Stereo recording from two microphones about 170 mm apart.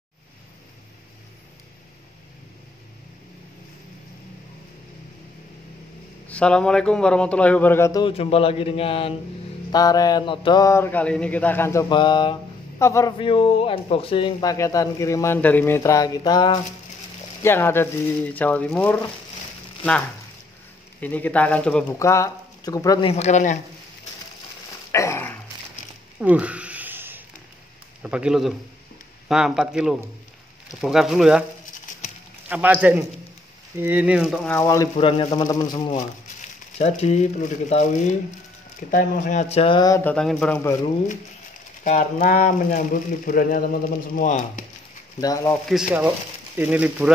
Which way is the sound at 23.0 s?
40° left (ahead or behind).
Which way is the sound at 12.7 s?
15° left (ahead or behind).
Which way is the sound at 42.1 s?
50° left (ahead or behind).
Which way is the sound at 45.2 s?
20° left (ahead or behind).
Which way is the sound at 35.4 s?
20° left (ahead or behind).